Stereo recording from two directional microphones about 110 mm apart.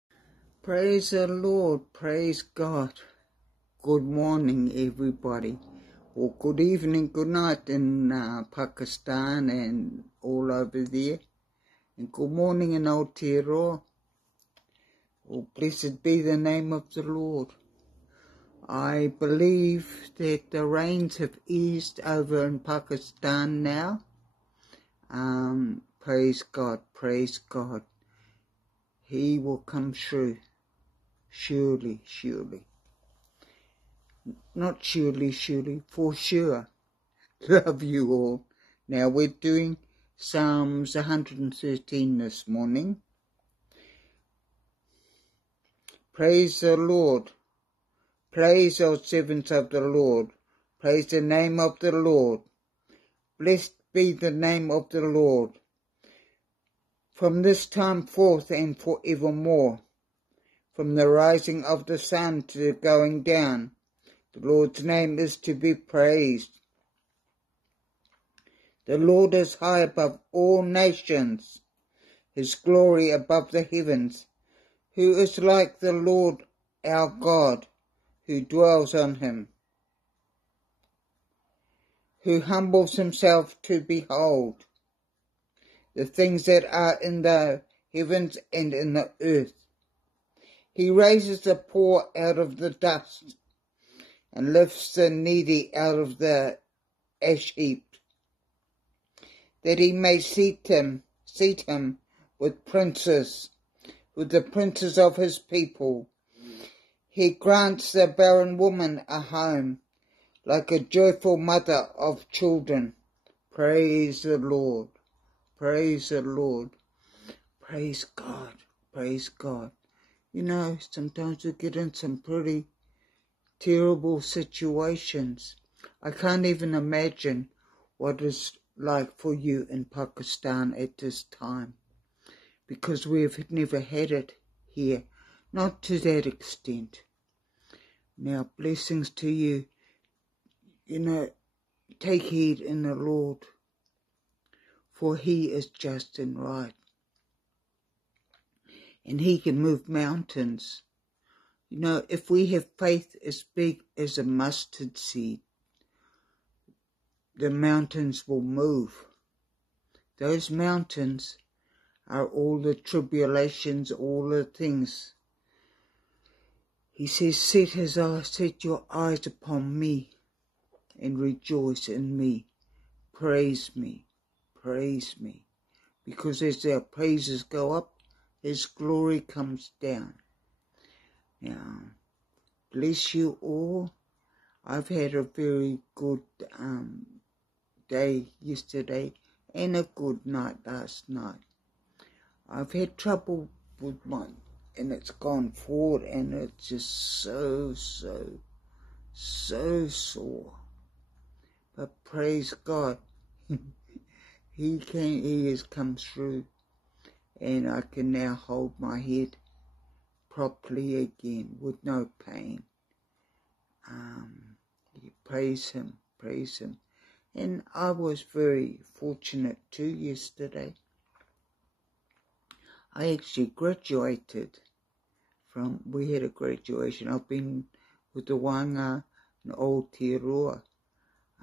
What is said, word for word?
Praise the Lord, praise God. Good morning, everybody, or good evening, good night in uh, Pakistan and all over there, and good morning in Aotearoa. Oh, blessed be the name of the Lord. I believe that the rains have eased over in Pakistan now. Um, praise God, praise God. He will come through. Surely, surely. Not surely, surely, for sure. Love you all. Now we're doing Psalms one hundred thirteen this morning. Praise the Lord. Praise our servants of the Lord. Praise the name of the Lord. Blessed be the name of the Lord. From this time forth and forevermore. From the rising of the sun to the going down, the Lord's name is to be praised. The Lord is high above all nations, his glory above the heavens. Who is like the Lord our God, who dwells on him, who humbles himself to behold the things that are in the heavens and in the earth. He raises the poor out of the dust and lifts the needy out of the ash heap, that he may seat him, seat him with princes, with the princes of his people. He grants the barren woman a home, like a joyful mother of children. Praise the Lord, praise the Lord, praise God, praise God. You know, sometimes we get in some pretty terrible situations. I can't even imagine what it's like for you in Pakistan at this time, because we've never had it here, not to that extent. Now, blessings to you. You know, take heed in the Lord, for he is just and right. And he can move mountains. You know, if we have faith as big as a mustard seed, the mountains will move. Those mountains are all the tribulations, all the things. He says, set his eyes, set your eyes upon me and rejoice in me. Praise me, praise me. Because as our praises go up, his glory comes down. Now, bless you all. I've had a very good um, day yesterday and a good night last night. I've had trouble with mine, and it's gone forward, and it's just so, so, so sore. But praise God, he can, he has come through. And I can now hold my head properly again with no pain. Um, praise him, praise him. And I was very fortunate too yesterday. I actually graduated from, we had a graduation. I've been with the Wanga in Aotearoa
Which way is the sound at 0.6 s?
5° right (ahead or behind).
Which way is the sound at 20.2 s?
Centre (ahead or behind).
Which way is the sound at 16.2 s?
15° right (ahead or behind).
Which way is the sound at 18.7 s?
Centre (ahead or behind).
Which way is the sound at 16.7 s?
5° right (ahead or behind).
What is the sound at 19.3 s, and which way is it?
Speech, 20° right (ahead or behind).